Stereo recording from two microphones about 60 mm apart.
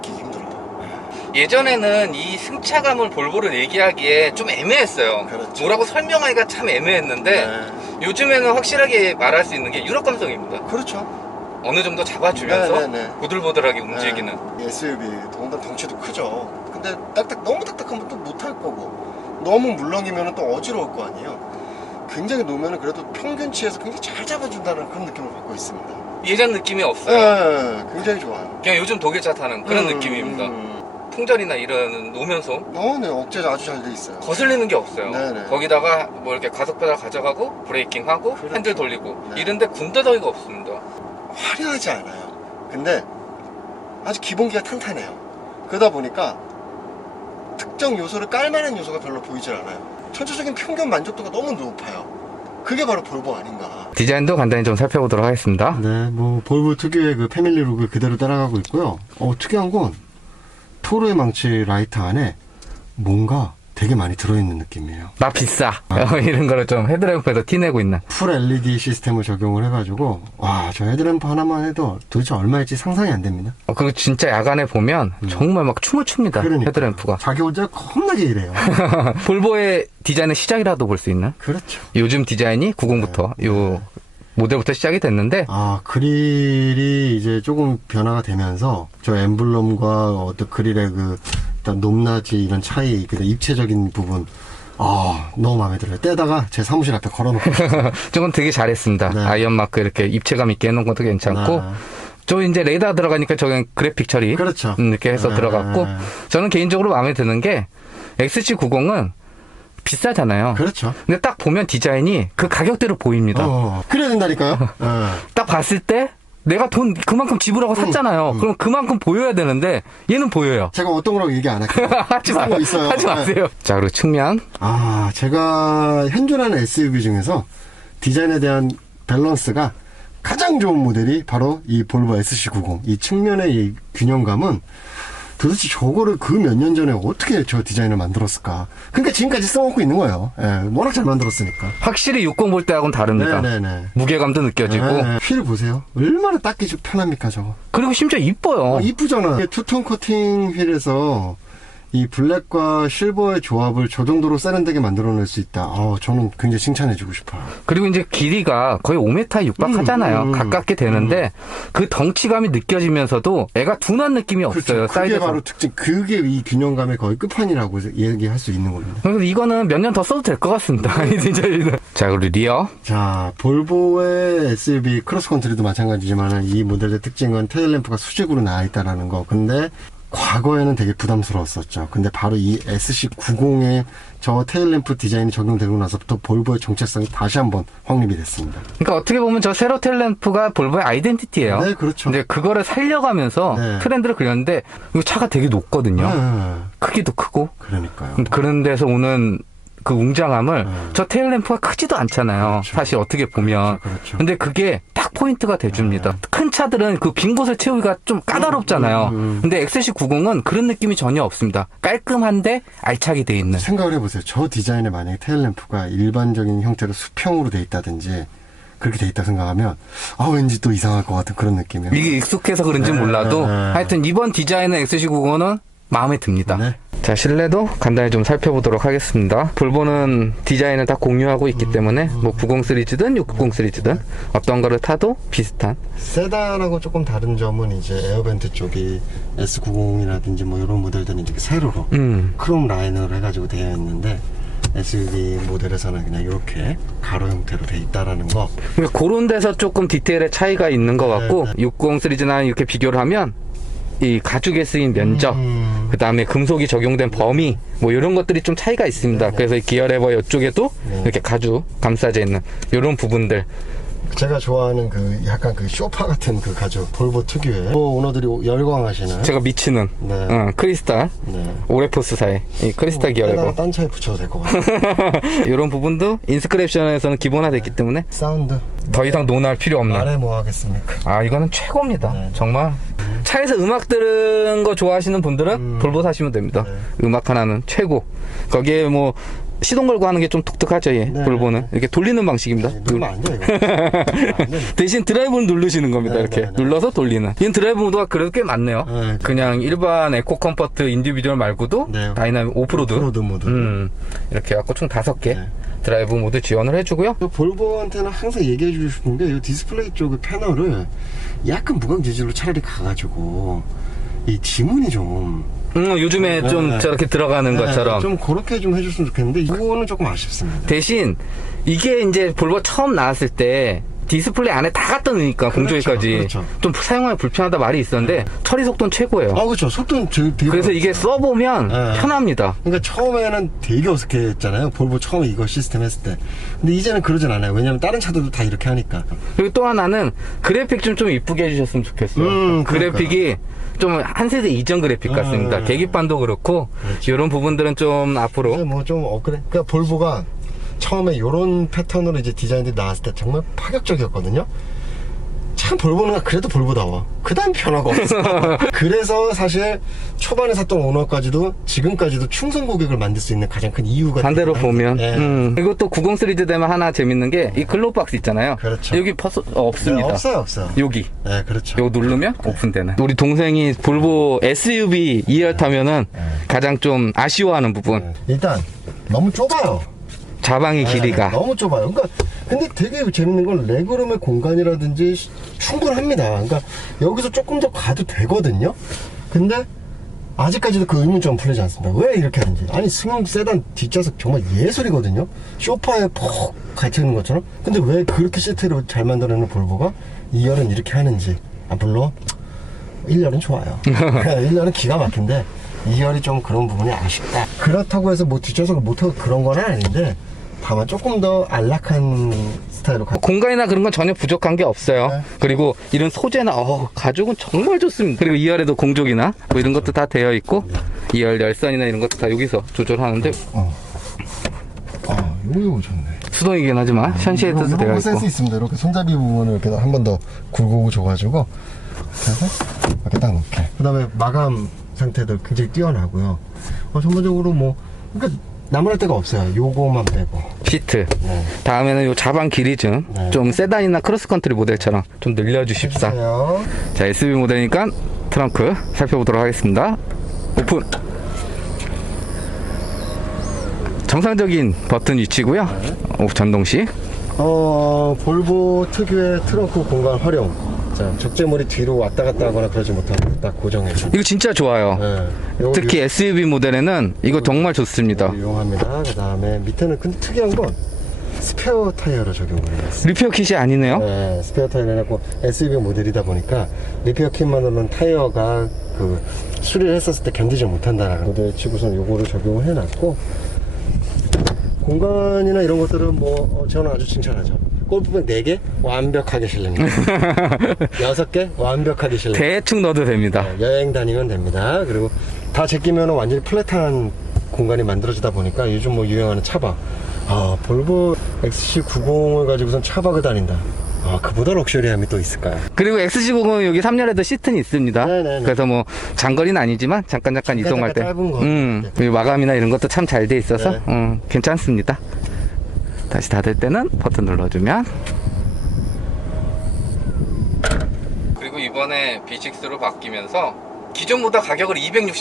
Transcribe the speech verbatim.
예전에는 이 승차감을 볼보로 얘기하기에 좀 애매했어요. 그렇죠. 뭐라고 설명하기가 참 애매했는데 네. 요즘에는 확실하게 말할 수 있는 게 유럽 감성입니다. 그렇죠. 어느 정도 잡아주면서 네, 네, 네. 보들보들하게 움직이는 네. 에스유브이 더군다나 덩치도 크죠. 근데 딱딱 너무 딱딱하면 또 못할 거고 너무 물렁이면 또 어지러울 거 아니에요. 굉장히 놓으면 그래도 평균치에서 굉장히 잘 잡아준다는 그런 느낌을 받고 있습니다. 예전 느낌이 없어요. 네, 굉장히 좋아요. 그냥 요즘 독일차 타는 그런 음, 느낌입니다. 음. 풍절이나 이런 노면서 어, 네, 억제가 아주 잘 돼 있어요. 거슬리는 게 없어요. 네네. 거기다가 뭐 이렇게 가속 페달 가져가고 브레이킹 하고 그렇죠. 핸들 돌리고 네. 이런데 군더더기가 없습니다. 화려하지 않아요. 근데 아주 기본기가 탄탄해요. 그러다 보니까 특정 요소를 깔만한 요소가 별로 보이질 않아요. 전체적인 평균 만족도가 너무 높아요. 그게 바로 볼보 아닌가. 디자인도 간단히 좀 살펴보도록 하겠습니다. 네, 뭐 볼보 특유의 그 패밀리 룩을 그대로 따라가고 있고요. 어, 특이한 건 토르의 망치 라이트 안에 뭔가 되게 많이 들어있는 느낌이에요. 나 비싸 아. 이런 거를 좀 헤드램프에서 티내고 있는 풀 엘이디 시스템을 적용을 해가지고 와, 저 헤드램프 하나만 해도 도대체 얼마일지 상상이 안 됩니다. 어, 그리고 진짜 야간에 보면 음. 정말 막 춤을 춥니다. 그러니까. 헤드램프가 자기 혼자 겁나게 이래요. 볼보의 디자인의 시작이라도 볼 수 있는. 그렇죠. 요즘 디자인이 구십부터 네. 요 모델부터 시작이 됐는데 아, 그릴이 이제 조금 변화가 되면서 저 엠블럼과 어떤 그릴의 그 일단 높낮이 이런 차이, 그 입체적인 부분 아, 너무 마음에 들어요. 떼다가 제 사무실 앞에 걸어놓고 저건 되게 잘했습니다. 네. 아이언 마크 이렇게 입체감 있게 해놓은 것도 괜찮고 네. 저 이제 레이더 들어가니까 저건 그래픽 처리 그렇죠. 이렇게 해서 네. 들어갔고 저는 개인적으로 마음에 드는 게 엑스씨 구십은 비싸잖아요. 그렇죠. 근데 딱 보면 디자인이 그 가격대로 보입니다. 어, 그래야 된다니까요. 어. 딱 봤을 때 내가 돈 그만큼 지불하고 샀잖아요. 음, 음. 그럼 그만큼 보여야 되는데 얘는 보여요. 제가 어떤 거라고 얘기 안 할게요. 하지 마, 있어요. 하지 마세요. 네. 자, 그리고 측면. 아, 제가 현존하는 에스유브이 중에서 디자인에 대한 밸런스가 가장 좋은 모델이 바로 이 볼보 에스씨 구십. 이 측면의 이 균형감은 도대체 저거를 그 몇 년 전에 어떻게 저 디자인을 만들었을까. 그러니까 지금까지 써먹고 있는 거예요. 예, 워낙 잘 만들었으니까. 확실히 육십 볼 때하고는 다릅니다. 네네네. 무게감도 느껴지고. 네네. 휠 보세요. 얼마나 닦기 좀 편합니까 저거. 그리고 심지어 이뻐요. 아, 이쁘잖아. 투톤 코팅 휠에서 이 블랙과 실버의 조합을 저 정도로 세련되게 만들어낼 수 있다. 아, 저는 굉장히 칭찬해주고 싶어요. 그리고 이제 길이가 거의 오 미터에 육박하잖아요. 음, 음, 가깝게 되는데 음. 그 덩치감이 느껴지면서도 애가 둔한 느낌이 없어요. 그렇죠. 그게 바로 특징. 그게 이 균형감의 거의 끝판이라고 얘기할 수 있는 겁니다. 그래서 이거는 몇 년 더 써도 될 것 같습니다. 이 디자인은. 자, 그리고 리어. 자, 볼보의 에스유브이 크로스컨트리도 마찬가지지만 이 모델의 특징은 테일램프가 수직으로 나와 있다는 거. 근데 과거에는 되게 부담스러웠었죠. 근데 바로 이 에스씨 구십의 저 테일램프 디자인이 적용되고 나서부터 볼보의 정체성이 다시 한번 확립이 됐습니다. 그러니까 어떻게 보면 저 세로 테일램프가 볼보의 아이덴티티예요. 네, 그렇죠. 근데 그거를 살려가면서 네. 트렌드를 그렸는데 이 차가 되게 높거든요. 네. 크기도 크고. 그러니까요. 그런 데서 오는 그 웅장함을 네. 저 테일램프가 크지도 않잖아요. 그렇죠. 사실 어떻게 보면. 그렇죠. 그렇죠. 근데 그게 딱 포인트가 돼줍니다. 네. 큰 차들은 그 빈 곳을 채우기가 좀 까다롭잖아요. 음, 음, 음. 근데 엑스씨 구십은 그런 느낌이 전혀 없습니다. 깔끔한데 알차게 돼 있는. 생각을 해보세요. 저 디자인에 만약에 테일램프가 일반적인 형태로 수평으로 돼 있다든지 그렇게 돼 있다 생각하면 아, 왠지 또 이상할 것 같은 그런 느낌이에요. 이게 익숙해서 그런지 네. 몰라도 네. 하여튼 이번 디자인은 엑스씨 구십은 마음에 듭니다. 네. 자, 실내도 간단히 좀 살펴보도록 하겠습니다. 볼보는 디자인을 다 공유하고 있기 때문에 뭐 구십 시리즈든 육십 시리즈든 어떤 거를 타도 비슷한. 세단하고 조금 다른 점은 이제 에어벤트 쪽이 에스 구십이라든지 뭐 이런 모델들은 이제 세로로 음. 크롬 라인으로 해가지고 되어 있는데 에스유브이 모델에서는 그냥 이렇게 가로 형태로 돼 있다라는 거. 그런 데서 조금 디테일의 차이가 있는 것 같고 네, 네. 육십 시리즈나 이렇게 비교를 하면 이 가죽에 쓰인 면적, 음. 그 다음에 금속이 적용된 범위, 뭐 이런 것들이 좀 차이가 있습니다. 네네. 그래서 이 기어 레버 이쪽에도 네. 이렇게 가죽 감싸져 있는 이런 부분들. 제가 좋아하는 그 약간 그 쇼파 같은 그 가죽, 볼보 특유의 또 오너들이 열광하시는, 제가 미치는 네. 응, 크리스탈 네. 오레포스사의 이 크리스탈 기어이고 딴 차에 붙여도 될 것 같아요. 이런 부분도 인스크립션에서는 기본화되어 있기 때문에 사운드 더 이상 논할 필요 없는. 말해 뭐 하겠습니까. 아 이거는 최고입니다. 네. 정말 음. 차에서 음악 들은 거 좋아하시는 분들은 음. 볼보 사시면 됩니다. 네. 음악 하나는 최고. 거기에 뭐 시동 걸고 하는 게 좀 독특하죠. 예. 네, 볼보는 네. 이렇게 돌리는 방식입니다. 네, 누르면 안 돼요, 이거. 대신 드라이브를 누르시는 겁니다. 네, 이렇게 네, 네. 눌러서 돌리는. 이 드라이브 모드가 그래도 꽤 많네요. 네, 그냥 일반 에코 컴포트 인디비주얼 말고도 네. 다이나믹 오프로드, 오프로드 모드 음, 이렇게 해갖고 총 다섯 개 네. 드라이브 모드 지원을 해주고요. 볼보한테는 항상 얘기해 주고 싶은 게 이 디스플레이 쪽의 패널을 약간 무광 재질로 차라리 가가지고 이 지문이 좀 음, 요즘에 네, 좀 네. 저렇게 들어가는 네, 것처럼 좀 그렇게 좀 해줬으면 좋겠는데 이거는 조금 아쉽습니다. 대신 이게 이제 볼보 처음 나왔을 때 디스플레이 안에 다 갖다 놓으니까 그렇죠, 공조기까지 그렇죠. 좀 사용하기 불편하다 말이 있었는데 네. 처리 속도는 최고예요. 아 그렇죠. 속도는 되게, 되게 그래서 이게 써보면 네. 편합니다. 그러니까 처음에는 되게 어색했잖아요. 볼보 처음에 이거 시스템 했을 때. 근데 이제는 그러진 않아요. 왜냐면 다른 차들도 다 이렇게 하니까. 그리고 또 하나는 그래픽 좀 좀 이쁘게 해주셨으면 좋겠어요. 음, 그래픽이 좀 한 세대 이전 그래픽 같습니다. 아, 계기판도 그렇고 그렇죠. 이런 부분들은 좀 앞으로 뭐 좀 업그레이드. 그러니까 볼보가 처음에 이런 패턴으로 이제 디자인들이 나왔을 때 정말 파격적이었거든요. 참 볼보는 그래도 볼보다워. 그 다음 변화가 없어. 그래서 사실 초반에 샀던 오너까지도 지금까지도 충성 고객을 만들 수 있는 가장 큰 이유가 반대로 보면 네. 음. 그리고 또 구십 시리즈 되면 하나 재밌는 게 이 글로우 박스 있잖아요. 그렇죠. 여기 퍼스 어, 없습니다. 네, 없어요 없어요. 여기 네 그렇죠. 이거 누르면 네. 오픈되는. 우리 동생이 볼보 에스유브이 이 열 타면은 네. 가장 좀 아쉬워하는 부분 네. 일단 너무 좁아요. 자방의 네, 길이가 너무 좁아요. 그러니까 근데 되게 재밌는 건 레그룸의 공간이라든지 충분합니다. 그러니까 여기서 조금 더 가도 되거든요. 근데 아직까지도 그 의문점 풀리지 않습니다. 왜 이렇게 하는지. 아니 승용 세단 뒷좌석 정말 예술이거든요. 소파에 푹 갇혀있는 것처럼. 근데 왜 그렇게 시트로 잘 만들어내는 볼보가 이 열은 이렇게 하는지. 아 물론 일 열은 좋아요. 일 열은 기가 막힌데 이 열이 좀 그런 부분이 아쉽다. 그렇다고 해서 뭐 뒷좌석을 못하고 그런 건 아닌데 다만 조금 더 안락한 스타일로 가. 공간이나 그런 건 전혀 부족한 게 없어요. 네. 그리고 이런 소재나 어, 가죽은 정말 좋습니다. 그리고 이 열에도 공조기나 뭐 이런 것도 다 되어 있고 네. 이 열 열선이나 이런 것도 다 여기서 조절하는데 어. 아 이거 좋네. 수동이긴 하지만 네. 션시에 뜻도 되어 있고 센스 있습니다. 이렇게 손잡이 부분을 이렇게 한 번 더 굴고 줘가지고 이렇게 딱 놓게. 그 다음에 마감 상태도 굉장히 뛰어나고요. 어, 전반적으로 뭐 그러니까 나무랄 데가 없어요. 요거만 빼고 시트 네. 다음에는 요 자방 길이 좀, 네. 좀 세단이나 크로스컨트리 모델처럼 좀 늘려주십사. 해주세요. 자 에스유브이 모델이니까 트렁크 살펴보도록 하겠습니다. 오픈. 정상적인 버튼 위치고요. 네. 오, 전동식. 어 볼보 특유의 트렁크 공간 활용. 자, 적재물이 뒤로 왔다 갔다 하거나 그러지 못하고 딱 고정해줘. 이거 진짜 좋아요. 네. 특히 에스유브이 모델에는 이거 정말 좋습니다. 이용합니다. 그 다음에 밑에는 근데 특이한 건 스페어 타이어로 적용을 해놨어요. 리페어 킷이 아니네요. 네, 스페어 타이어를 해놨고 에스유브이 모델이다 보니까 리페어 킷만으로는 타이어가 그 수리를 했었을 때 견디지 못한다라는 모델 치고선 요거를 적용을 해놨고 공간이나 이런 것들은 뭐 어, 저는 아주 칭찬하죠. 골프백 네 개 완벽하게 실립니다. 여섯 개 완벽하게 실립니다. 대충 넣어도 됩니다. 네, 여행 다니면 됩니다. 그리고 다 제끼면 완전히 플랫한 공간이 만들어지다 보니까 요즘 뭐 유행하는 차박. 아, 볼보 엑스씨 구십을 가지고선 차박을 다닌다. 아, 그보다 럭셔리함이 또 있을까요? 그리고 엑스씨 구십은 여기 삼 열에도 시트는 있습니다. 네네네. 그래서 뭐 장거리는 아니지만 잠깐 잠깐 이동할 때 짧은 거. 음, 네. 마감이나 이런 것도 참 잘 돼 있어서 네. 음, 괜찮습니다. 다시 닫을 때는 버튼 눌러주면. 그리고 이번에 비 식스로 바뀌면서 기존보다 가격을 이백육십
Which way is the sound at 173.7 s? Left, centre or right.
Right.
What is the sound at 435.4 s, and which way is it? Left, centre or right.
Speech, centre.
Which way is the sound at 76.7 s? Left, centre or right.
Centre.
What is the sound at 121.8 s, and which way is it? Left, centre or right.
Speech, centre.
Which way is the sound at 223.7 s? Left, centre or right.
Right.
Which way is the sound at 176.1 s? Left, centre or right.
Centre.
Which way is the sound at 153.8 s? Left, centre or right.
Right.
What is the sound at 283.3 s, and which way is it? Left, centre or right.
Speech, right.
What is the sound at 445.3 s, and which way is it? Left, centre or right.
Speech, right.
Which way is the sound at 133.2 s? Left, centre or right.
Centre.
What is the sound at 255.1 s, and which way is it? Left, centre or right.
Speech, centre.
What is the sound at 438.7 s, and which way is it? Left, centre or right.
Speech, left.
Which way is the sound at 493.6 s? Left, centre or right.
Left.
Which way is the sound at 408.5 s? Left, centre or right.
Left.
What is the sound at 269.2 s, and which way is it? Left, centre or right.
Speech, centre.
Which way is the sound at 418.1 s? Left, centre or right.
Centre.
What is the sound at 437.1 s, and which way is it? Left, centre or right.
Speech, centre.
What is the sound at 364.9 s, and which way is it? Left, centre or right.
Speech, centre.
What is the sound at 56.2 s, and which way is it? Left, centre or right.
Speech, centre.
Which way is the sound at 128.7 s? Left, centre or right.
Centre.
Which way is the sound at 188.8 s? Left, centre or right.
Right.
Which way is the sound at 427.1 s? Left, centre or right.
Right.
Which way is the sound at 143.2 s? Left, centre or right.
Centre.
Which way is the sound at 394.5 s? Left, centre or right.
Left.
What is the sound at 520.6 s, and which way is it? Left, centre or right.
Mechanisms, centre.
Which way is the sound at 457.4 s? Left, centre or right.
Left.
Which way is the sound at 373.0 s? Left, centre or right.
Centre.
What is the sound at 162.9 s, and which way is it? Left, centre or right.
Speech, centre.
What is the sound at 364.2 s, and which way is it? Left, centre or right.
Speech, centre.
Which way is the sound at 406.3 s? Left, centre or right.
Centre.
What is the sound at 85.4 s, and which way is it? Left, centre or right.
Speech, right.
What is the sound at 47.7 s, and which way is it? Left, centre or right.
Speech, centre.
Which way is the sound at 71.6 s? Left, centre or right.
Centre.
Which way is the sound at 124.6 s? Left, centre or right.
Left.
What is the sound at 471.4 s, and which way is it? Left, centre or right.
Speech, left.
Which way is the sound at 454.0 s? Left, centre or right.
Centre.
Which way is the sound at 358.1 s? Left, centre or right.
Centre.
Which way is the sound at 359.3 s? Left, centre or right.
Centre.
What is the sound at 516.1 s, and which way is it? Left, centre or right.
Speech, centre.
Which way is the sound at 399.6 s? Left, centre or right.
Left.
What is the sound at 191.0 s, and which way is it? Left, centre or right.
Speech, right.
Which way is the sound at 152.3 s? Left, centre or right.
Centre.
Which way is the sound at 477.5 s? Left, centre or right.
Left.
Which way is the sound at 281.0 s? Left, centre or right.
Centre.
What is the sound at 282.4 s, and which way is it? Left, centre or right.
Speech, centre.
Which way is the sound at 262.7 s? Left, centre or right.
Centre.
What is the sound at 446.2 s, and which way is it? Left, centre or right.
Speech, centre.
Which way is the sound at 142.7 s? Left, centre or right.
Right.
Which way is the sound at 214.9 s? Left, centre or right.
Right.